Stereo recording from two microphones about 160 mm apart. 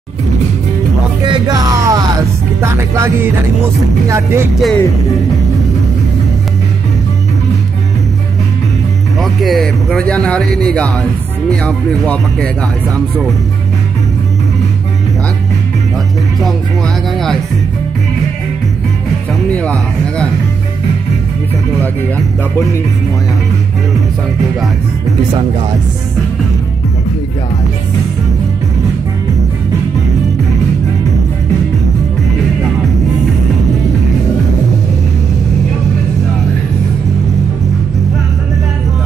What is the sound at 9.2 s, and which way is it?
Speech, centre (ahead or behind).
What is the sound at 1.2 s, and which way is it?
Music, 25° right (ahead or behind).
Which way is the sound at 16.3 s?
Centre (ahead or behind).